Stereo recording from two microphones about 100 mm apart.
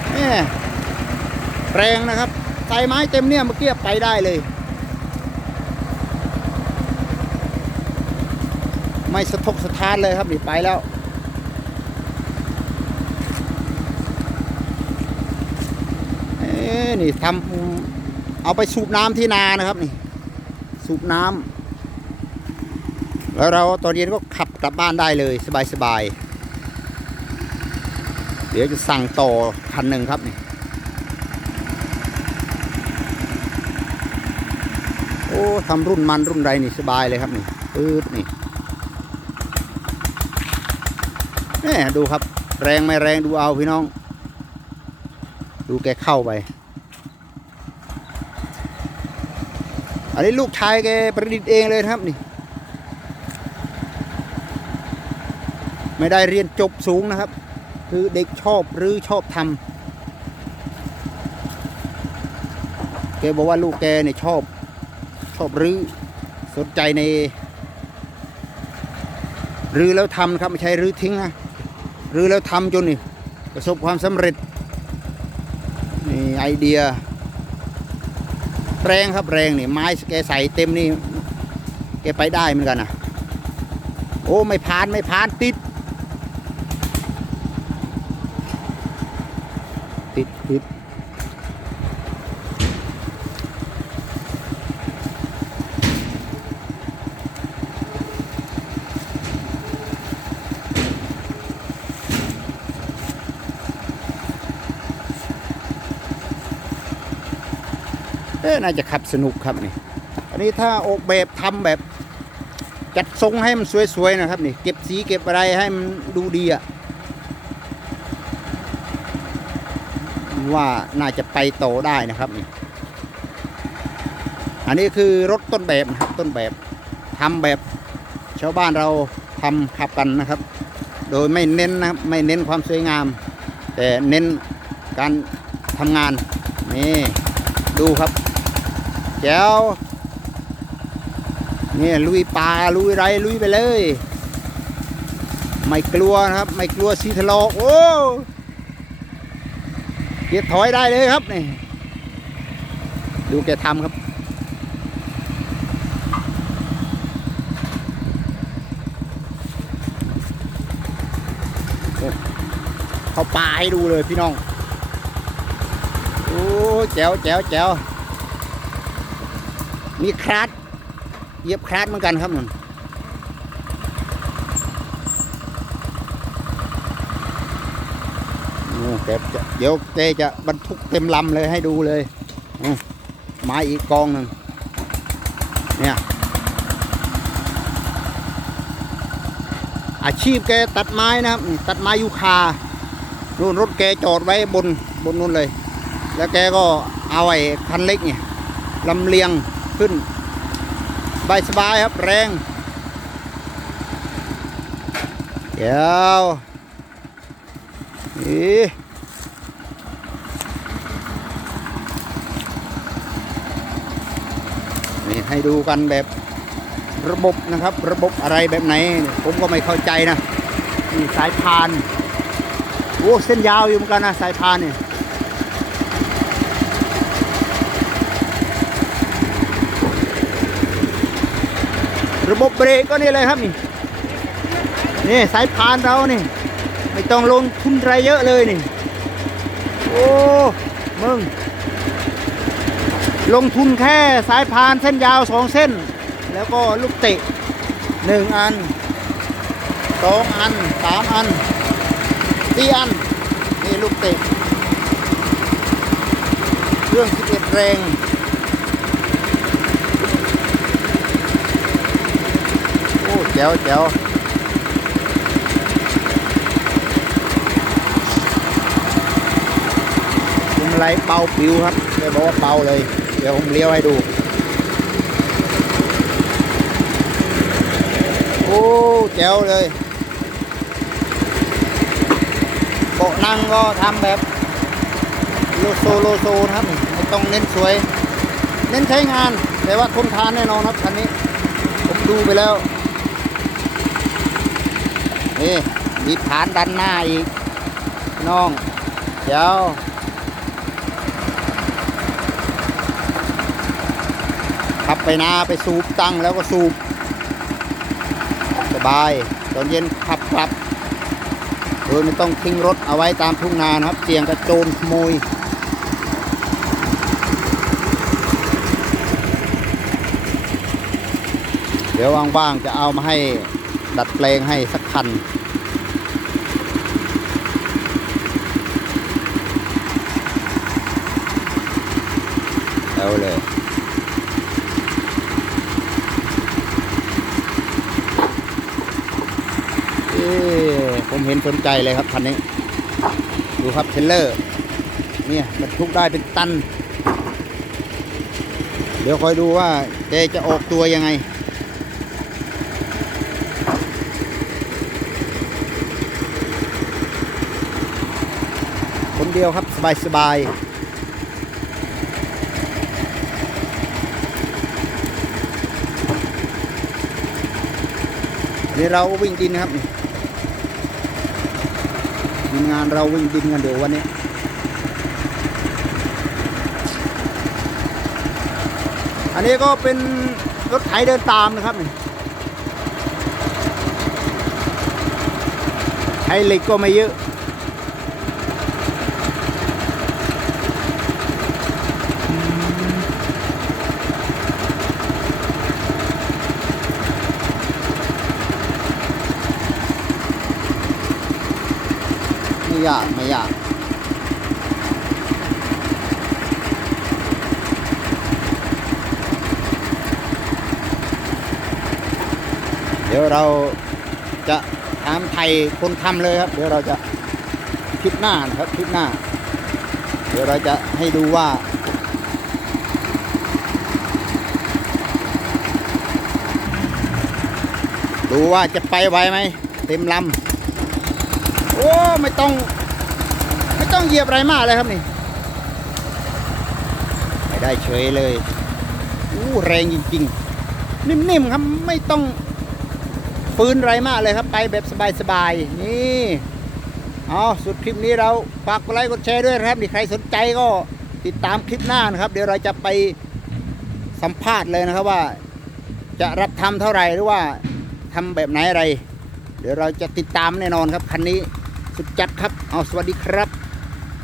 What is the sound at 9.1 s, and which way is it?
Speech, centre (ahead or behind).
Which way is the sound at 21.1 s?
25° left (ahead or behind).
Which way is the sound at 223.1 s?
40° left (ahead or behind).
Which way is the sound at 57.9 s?
35° right (ahead or behind).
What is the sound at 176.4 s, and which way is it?
Vehicle, 15° right (ahead or behind).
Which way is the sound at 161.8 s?
5° right (ahead or behind).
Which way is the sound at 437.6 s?
5° right (ahead or behind).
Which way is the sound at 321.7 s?
5° left (ahead or behind).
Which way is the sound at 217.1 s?
10° right (ahead or behind).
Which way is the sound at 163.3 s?
10° left (ahead or behind).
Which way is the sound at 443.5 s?
5° left (ahead or behind).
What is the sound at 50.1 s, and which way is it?
Speech, centre (ahead or behind).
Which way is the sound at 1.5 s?
5° left (ahead or behind).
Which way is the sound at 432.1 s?
Centre (ahead or behind).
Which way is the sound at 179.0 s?
10° right (ahead or behind).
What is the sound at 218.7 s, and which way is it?
Speech, 15° right (ahead or behind).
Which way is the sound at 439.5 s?
Centre (ahead or behind).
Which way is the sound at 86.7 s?
30° right (ahead or behind).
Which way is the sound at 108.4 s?
5° right (ahead or behind).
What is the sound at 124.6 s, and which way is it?
Speech, 5° right (ahead or behind).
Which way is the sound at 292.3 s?
15° right (ahead or behind).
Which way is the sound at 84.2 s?
Centre (ahead or behind).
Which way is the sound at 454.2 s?
Centre (ahead or behind).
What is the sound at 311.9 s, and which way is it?
Speech, 5° left (ahead or behind).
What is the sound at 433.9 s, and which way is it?
Speech, centre (ahead or behind).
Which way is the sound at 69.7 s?
10° right (ahead or behind).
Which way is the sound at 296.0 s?
5° left (ahead or behind).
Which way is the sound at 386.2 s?
10° right (ahead or behind).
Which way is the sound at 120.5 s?
5° right (ahead or behind).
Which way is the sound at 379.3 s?
Centre (ahead or behind).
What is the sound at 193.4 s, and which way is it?
Speech, 15° right (ahead or behind).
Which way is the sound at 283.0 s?
5° left (ahead or behind).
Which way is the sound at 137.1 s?
20° right (ahead or behind).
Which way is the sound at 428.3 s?
Centre (ahead or behind).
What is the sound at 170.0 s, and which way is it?
Speech, centre (ahead or behind).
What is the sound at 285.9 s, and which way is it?
Speech, 5° left (ahead or behind).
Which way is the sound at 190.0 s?
10° left (ahead or behind).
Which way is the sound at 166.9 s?
Centre (ahead or behind).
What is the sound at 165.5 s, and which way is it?
Vehicle, 20° right (ahead or behind).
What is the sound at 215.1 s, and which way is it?
Speech, 5° right (ahead or behind).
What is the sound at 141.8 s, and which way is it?
Speech, centre (ahead or behind).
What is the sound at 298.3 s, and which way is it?
Speech, 15° left (ahead or behind).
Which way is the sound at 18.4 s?
5° left (ahead or behind).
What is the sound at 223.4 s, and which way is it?
Speech, 20° left (ahead or behind).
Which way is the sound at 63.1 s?
10° right (ahead or behind).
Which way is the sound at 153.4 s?
10° left (ahead or behind).